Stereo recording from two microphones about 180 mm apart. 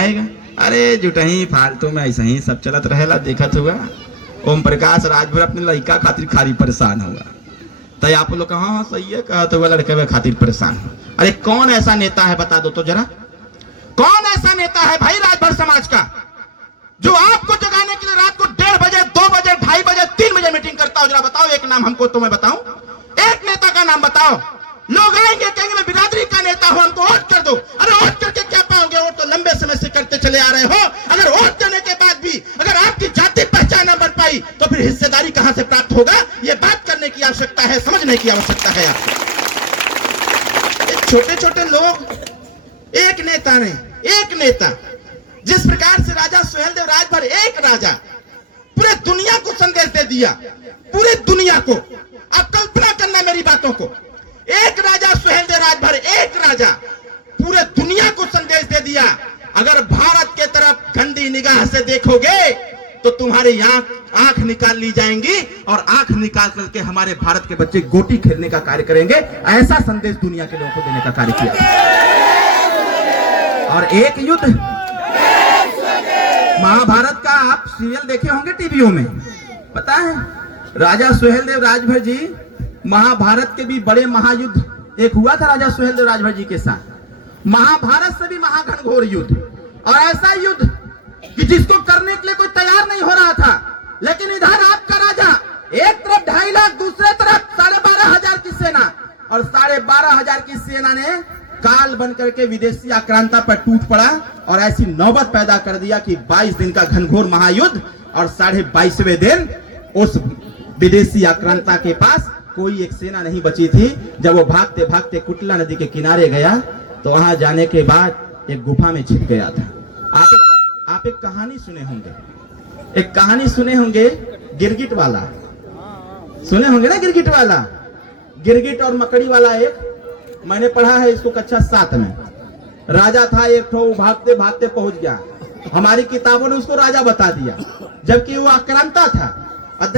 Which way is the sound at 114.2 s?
60° left (ahead or behind).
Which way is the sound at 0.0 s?
50° left (ahead or behind).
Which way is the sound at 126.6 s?
60° left (ahead or behind).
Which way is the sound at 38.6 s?
50° left (ahead or behind).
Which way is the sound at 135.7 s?
55° left (ahead or behind).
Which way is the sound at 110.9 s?
55° left (ahead or behind).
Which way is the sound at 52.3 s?
50° left (ahead or behind).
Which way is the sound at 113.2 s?
40° left (ahead or behind).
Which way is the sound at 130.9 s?
70° left (ahead or behind).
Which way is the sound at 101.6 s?
55° left (ahead or behind).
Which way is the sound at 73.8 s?
60° left (ahead or behind).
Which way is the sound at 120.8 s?
45° left (ahead or behind).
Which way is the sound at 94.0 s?
55° left (ahead or behind).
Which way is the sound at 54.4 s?
55° left (ahead or behind).